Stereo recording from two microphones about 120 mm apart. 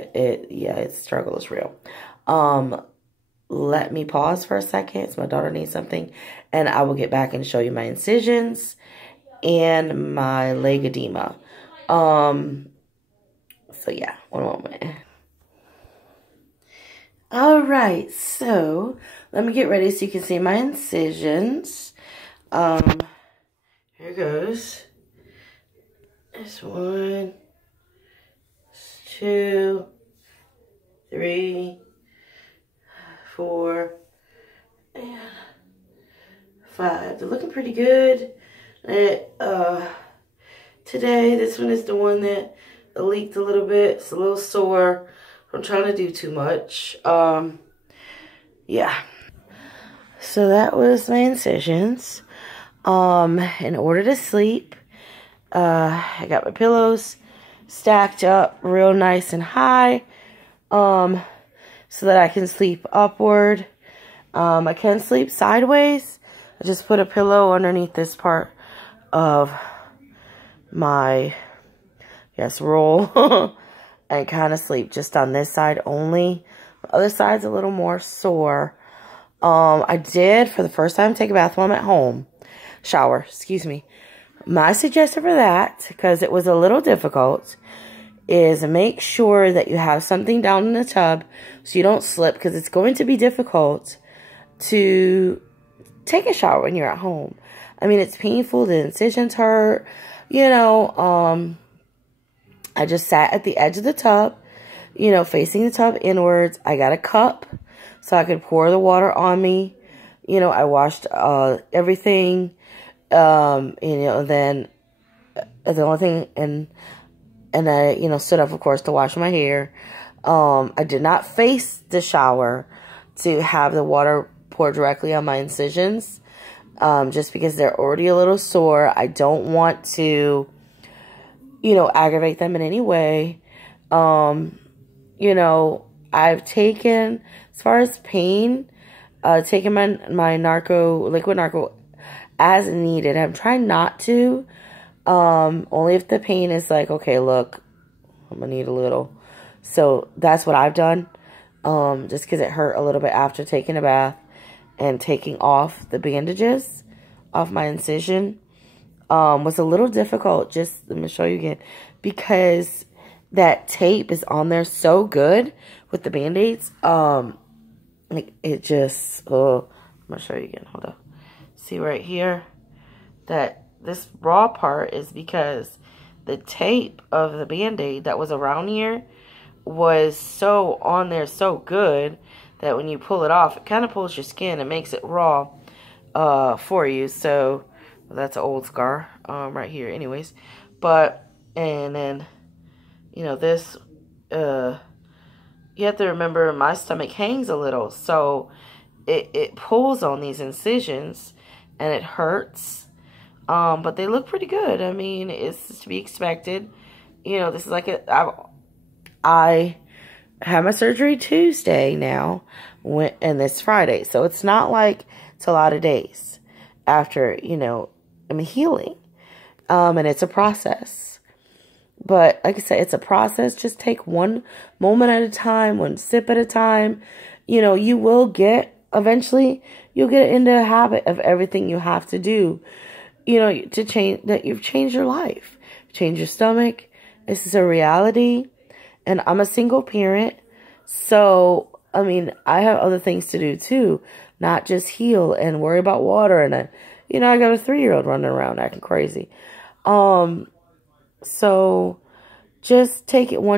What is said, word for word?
it, yeah, its struggle is real. Um, let me pause for a second. So my daughter needs something. And I will get back and show you my incisions and my leg edema. Um, so yeah, one moment. All right, so let me get ready so you can see my incisions. Um, here goes. This one, two, three, four, and five. They're looking pretty good. And, uh, today, this one is the one that leaked a little bit. It's a little sore. I'm trying to do too much. Um, yeah. So that was my incisions. Um, in order to sleep, uh, I got my pillows stacked up real nice and high, um, so that I can sleep upward. Um, I can sleep sideways. I just put a pillow underneath this part of my, yes, roll. And kind of sleep just on this side only. The other side's a little more sore. Um, I did, for the first time, take a bath while I'm at home. Shower, excuse me. My suggestion for that, because it was a little difficult, is make sure that you have something down in the tub so you don't slip, because it's going to be difficult to take a shower when you're at home. I mean, it's painful. The incisions hurt. You know, um... I just sat at the edge of the tub, you know, facing the tub inwards. I got a cup so I could pour the water on me. You know, I washed uh, everything. Um, you know, then the only thing, and and I, you know, stood up, of course, to wash my hair. Um, I did not face the shower to have the water pour directly on my incisions, um, just because they're already a little sore. I don't want to, you know, aggravate them in any way. Um, you know, I've taken, as far as pain, uh, taken my, my narco, liquid narco as needed. I'm trying not to, um, only if the pain is like, okay, look, I'm gonna need a little. So that's what I've done, um, just because it hurt a little bit after taking a bath and taking off the bandages off my incision. Um, was a little difficult, just, let me show you again, because that tape is on there so good with the Band-Aids. Um, like, it just, oh, I'm going to show you again, hold up. See right here, that this raw part is because the tape of the Band-Aid that was around here was so on there so good that when you pull it off, it kind of pulls your skin and makes it raw, uh, for you, so... That's an old scar, um, right here anyways. But, and then, you know, this, uh, you have to remember my stomach hangs a little. So, it, it pulls on these incisions, and it hurts. Um, but they look pretty good. I mean, it's to be expected. You know, this is like a, I've, I had my surgery Tuesday now, when, and this Friday. So, it's not like it's a lot of days after, you know, I'm healing, um, and it's a process, but like I said, it's a process. Just take one moment at a time, one sip at a time. You know, you will get, eventually, you'll get into a habit of everything you have to do, you know, to change, that you've changed your life, change your stomach. This is a reality, and I'm a single parent, so, I mean, I have other things to do too, not just heal and worry about water, and I, you know, I got a three-year-old running around acting crazy. Um, so just take it one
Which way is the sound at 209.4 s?
5° left (ahead or behind).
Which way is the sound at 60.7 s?
15° left (ahead or behind).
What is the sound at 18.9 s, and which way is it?
A woman's voice, 15° left (ahead or behind).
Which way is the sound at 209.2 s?
30° left (ahead or behind).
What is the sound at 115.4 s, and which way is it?
A woman's voice, 20° left (ahead or behind).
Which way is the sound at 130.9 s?
15° left (ahead or behind).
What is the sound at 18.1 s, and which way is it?
Speech, centre (ahead or behind).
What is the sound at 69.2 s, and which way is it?
Gasp, 15° left (ahead or behind).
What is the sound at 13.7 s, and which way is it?
Speech, 15° left (ahead or behind).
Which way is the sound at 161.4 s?
25° left (ahead or behind).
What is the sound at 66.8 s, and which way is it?
A woman's voice, 25° left (ahead or behind).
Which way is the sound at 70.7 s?
15° left (ahead or behind).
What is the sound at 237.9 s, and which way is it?
Speech, 25° left (ahead or behind).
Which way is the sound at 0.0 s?
10° left (ahead or behind).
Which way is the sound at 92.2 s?
20° left (ahead or behind).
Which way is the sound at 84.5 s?
25° left (ahead or behind).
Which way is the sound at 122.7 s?
25° left (ahead or behind).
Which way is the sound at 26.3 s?
Centre (ahead or behind).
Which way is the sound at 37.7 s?
15° right (ahead or behind).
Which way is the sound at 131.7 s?
20° left (ahead or behind).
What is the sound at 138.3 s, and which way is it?
A woman's voice, 15° left (ahead or behind).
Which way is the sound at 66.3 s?
30° left (ahead or behind).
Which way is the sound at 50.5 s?
20° right (ahead or behind).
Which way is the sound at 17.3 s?
10° left (ahead or behind).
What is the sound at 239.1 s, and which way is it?
Speech, 10° left (ahead or behind).